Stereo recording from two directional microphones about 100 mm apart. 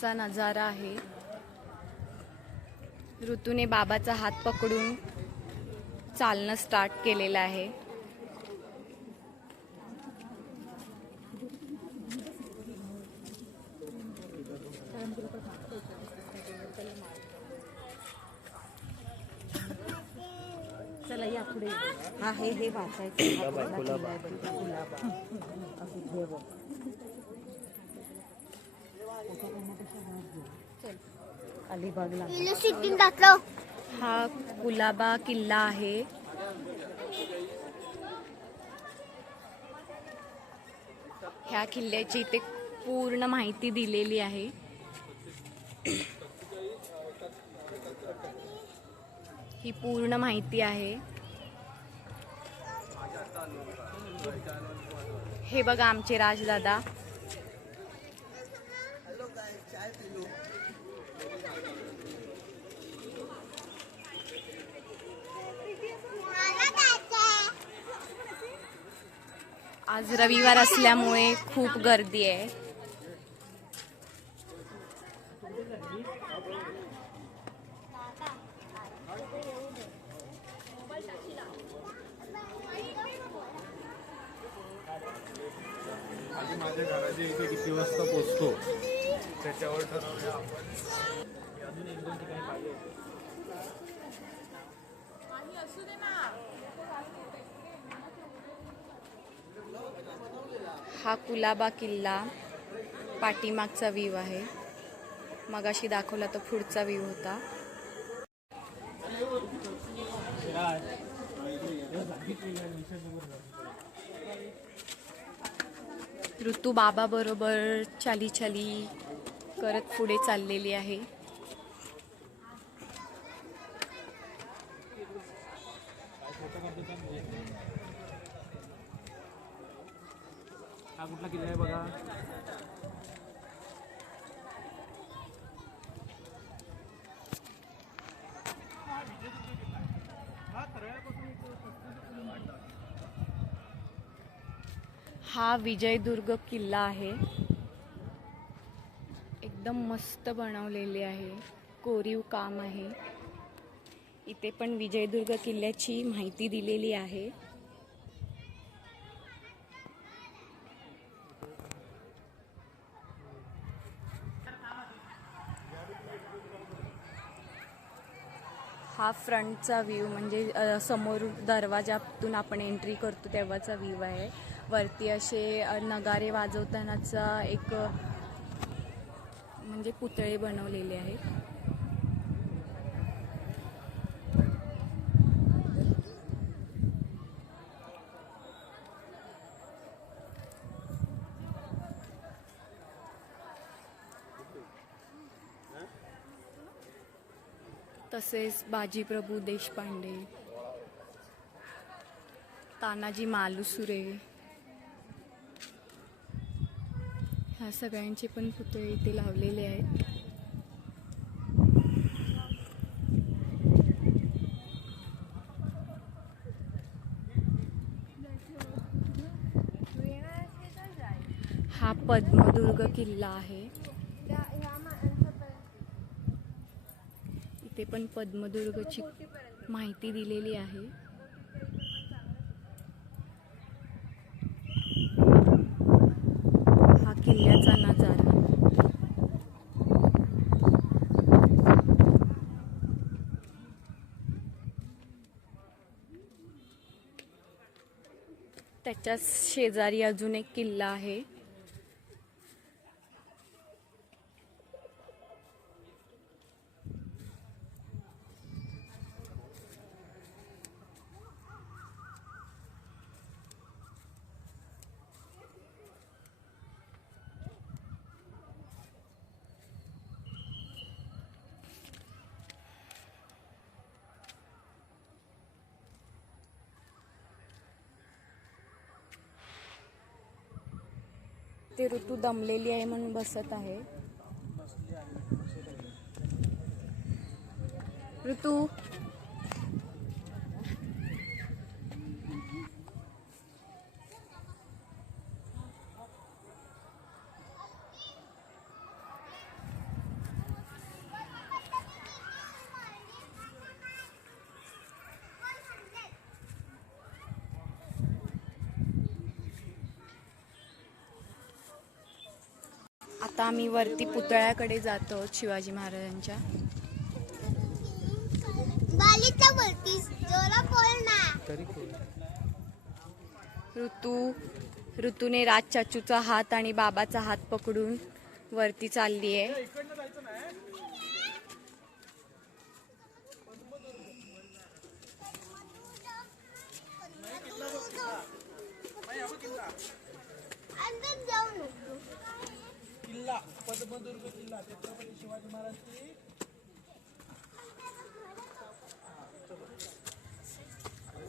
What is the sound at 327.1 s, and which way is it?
Speech, 25° right (ahead or behind).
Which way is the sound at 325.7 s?
20° right (ahead or behind).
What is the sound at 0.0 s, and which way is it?
Speech, 30° left (ahead or behind).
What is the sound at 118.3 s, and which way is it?
A woman's voice, centre (ahead or behind).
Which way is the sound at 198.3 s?
20° left (ahead or behind).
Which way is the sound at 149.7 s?
10° left (ahead or behind).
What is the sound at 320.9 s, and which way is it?
Children playing, 40° left (ahead or behind).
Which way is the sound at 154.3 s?
15° right (ahead or behind).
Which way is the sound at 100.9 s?
5° right (ahead or behind).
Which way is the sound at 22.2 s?
30° left (ahead or behind).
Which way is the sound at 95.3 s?
60° left (ahead or behind).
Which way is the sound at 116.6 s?
10° left (ahead or behind).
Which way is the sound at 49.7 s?
10° right (ahead or behind).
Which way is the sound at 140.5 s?
Centre (ahead or behind).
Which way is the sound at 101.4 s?
5° right (ahead or behind).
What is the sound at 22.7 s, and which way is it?
Speech, 10° left (ahead or behind).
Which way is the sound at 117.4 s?
5° right (ahead or behind).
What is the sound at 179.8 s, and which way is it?
A woman's voice, 30° left (ahead or behind).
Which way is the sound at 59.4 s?
35° right (ahead or behind).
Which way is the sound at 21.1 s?
15° left (ahead or behind).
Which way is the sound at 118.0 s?
15° left (ahead or behind).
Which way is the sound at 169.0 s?
30° left (ahead or behind).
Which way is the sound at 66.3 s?
15° left (ahead or behind).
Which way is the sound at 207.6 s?
25° left (ahead or behind).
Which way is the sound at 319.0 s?
45° left (ahead or behind).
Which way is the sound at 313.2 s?
25° right (ahead or behind).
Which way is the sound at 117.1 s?
10° left (ahead or behind).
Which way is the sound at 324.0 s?
20° right (ahead or behind).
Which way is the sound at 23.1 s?
5° right (ahead or behind).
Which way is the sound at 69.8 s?
40° left (ahead or behind).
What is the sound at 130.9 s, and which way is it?
Speech, 5° left (ahead or behind).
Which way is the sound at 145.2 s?
Centre (ahead or behind).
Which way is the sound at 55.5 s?
20° left (ahead or behind).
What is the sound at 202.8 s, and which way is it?
A woman's voice, 15° left (ahead or behind).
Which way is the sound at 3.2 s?
5° left (ahead or behind).